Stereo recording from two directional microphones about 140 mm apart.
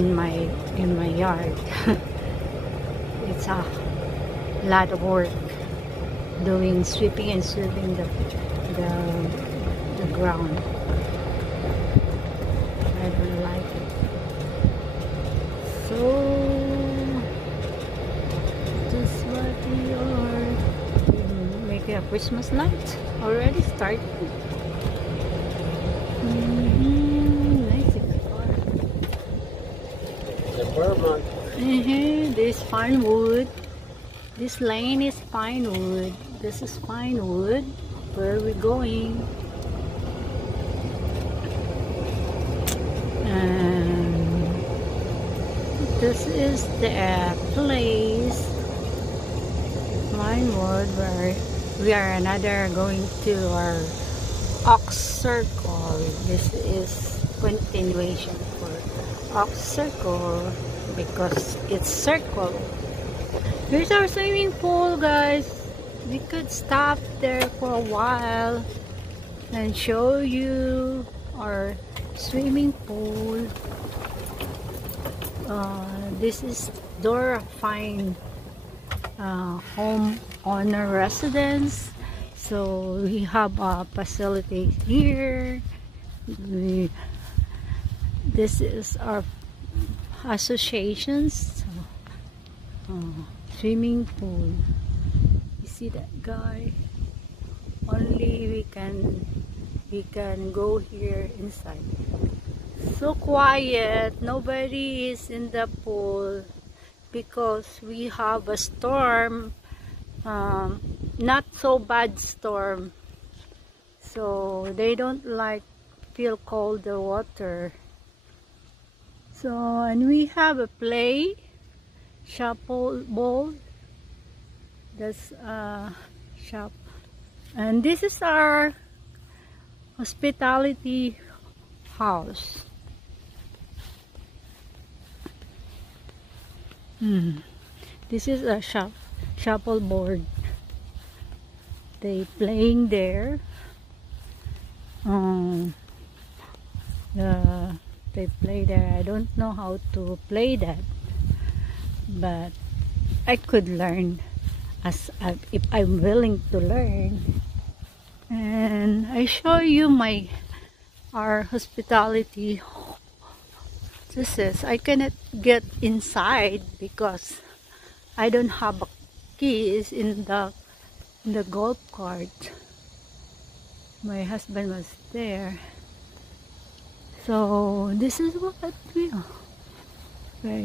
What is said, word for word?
in my in my yard. It's a lot of work doing sweeping and sweeping the the, the ground. I don't like it. So this is what we are making a Christmas night already started. Mm-hmm. Nice car. The Vermont. Mm-hmm. This fine wood. This lane is pine wood. This is pine wood. Where are we going? And this is the place, pine wood, where we are another going to our Ox Circle. This is continuation for Ox Circle because it's circle. Here's our swimming pool, guys. We could stop there for a while and show you our swimming pool. Uh, this is Dora Fine uh, home owner residence. So we have a facility here. We, this is our associations. So, uh, swimming pool. You see that guy? Only we can we can go here inside. So quiet. Nobody is in the pool because we have a storm. Um, not so bad storm. So they don't like feel cold the water. So and we have a play. Shuffle ball. That's uh shop, and this is our hospitality house. Hmm. This is a shop shuffleboard. They playing there. Um. Uh, they play there. I don't know how to play that. But I could learn as I, if I'm willing to learn. And I show you my our hospitality. This is I cannot get inside because I don't have a keys in the in the golf cart. My husband was there. So this is what we are.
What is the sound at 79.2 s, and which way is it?
Speech, 5° right (ahead or behind).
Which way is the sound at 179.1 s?
20° right (ahead or behind).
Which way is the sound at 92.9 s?
5° left (ahead or behind).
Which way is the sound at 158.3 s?
15° right (ahead or behind).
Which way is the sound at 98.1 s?
10° right (ahead or behind).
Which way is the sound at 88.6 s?
10° right (ahead or behind).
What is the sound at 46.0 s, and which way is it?
Speech, centre (ahead or behind).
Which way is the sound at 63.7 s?
5° right (ahead or behind).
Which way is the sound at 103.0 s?
5° right (ahead or behind).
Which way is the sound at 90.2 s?
Centre (ahead or behind).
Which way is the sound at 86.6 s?
10° right (ahead or behind).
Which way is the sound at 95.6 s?
5° right (ahead or behind).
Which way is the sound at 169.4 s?
Centre (ahead or behind).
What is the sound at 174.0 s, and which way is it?
Speech, 5° right (ahead or behind).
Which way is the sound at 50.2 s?
Centre (ahead or behind).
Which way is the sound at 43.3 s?
Centre (ahead or behind).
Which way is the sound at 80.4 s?
5° right (ahead or behind).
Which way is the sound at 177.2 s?
Centre (ahead or behind).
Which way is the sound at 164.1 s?
Centre (ahead or behind).